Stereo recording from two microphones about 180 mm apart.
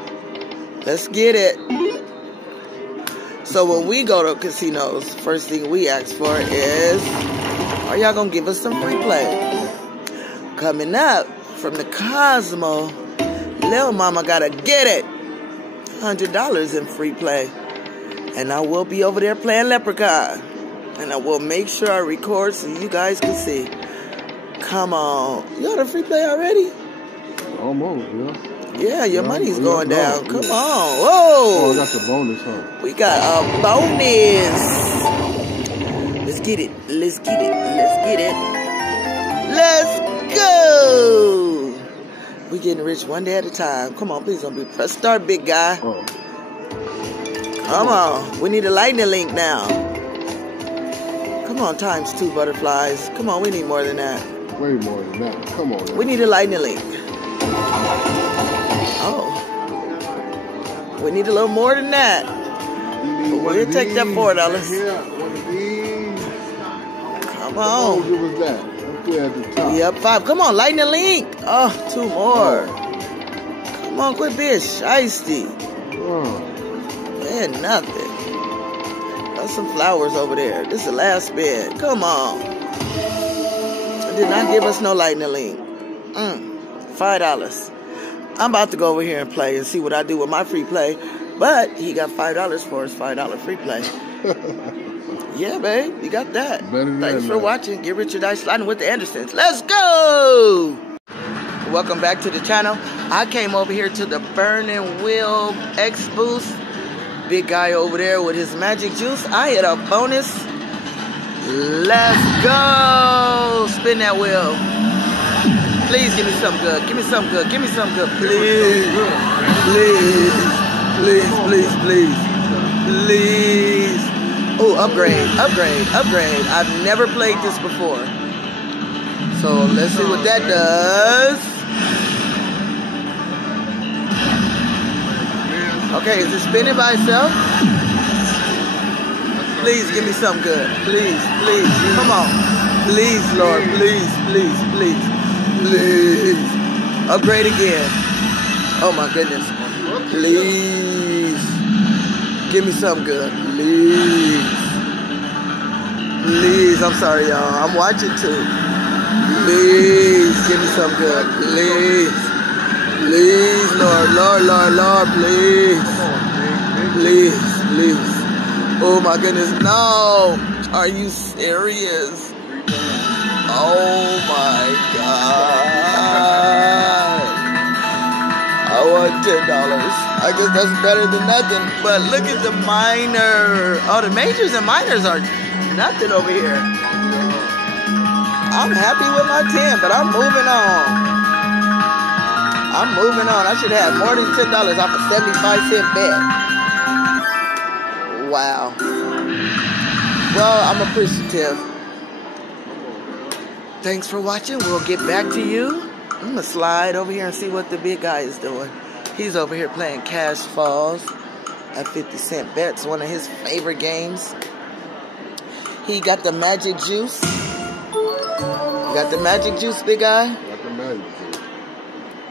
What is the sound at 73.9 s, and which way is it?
Speech, 20° right (ahead or behind).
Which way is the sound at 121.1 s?
15° right (ahead or behind).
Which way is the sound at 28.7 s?
15° right (ahead or behind).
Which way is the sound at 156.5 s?
15° right (ahead or behind).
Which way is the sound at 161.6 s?
30° right (ahead or behind).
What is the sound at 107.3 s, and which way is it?
A man's voice, 10° right (ahead or behind).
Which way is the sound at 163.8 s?
30° right (ahead or behind).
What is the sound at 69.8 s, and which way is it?
Speech, 20° right (ahead or behind).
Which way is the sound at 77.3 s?
20° right (ahead or behind).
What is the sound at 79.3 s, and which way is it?
Speech, 20° right (ahead or behind).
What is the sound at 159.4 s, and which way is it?
Music, 30° right (ahead or behind).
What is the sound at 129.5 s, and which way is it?
Speech, 25° right (ahead or behind).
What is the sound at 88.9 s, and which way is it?
A man's voice, 10° right (ahead or behind).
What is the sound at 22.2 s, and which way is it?
Speech, 15° right (ahead or behind).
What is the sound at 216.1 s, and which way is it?
Speech, 30° right (ahead or behind).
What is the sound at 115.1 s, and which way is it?
Music, 45° left (ahead or behind).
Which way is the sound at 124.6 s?
15° right (ahead or behind).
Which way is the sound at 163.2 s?
30° right (ahead or behind).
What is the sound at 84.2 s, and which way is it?
Speech, 20° right (ahead or behind).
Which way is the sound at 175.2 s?
40° right (ahead or behind).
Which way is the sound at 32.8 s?
15° right (ahead or behind).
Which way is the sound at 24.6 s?
15° right (ahead or behind).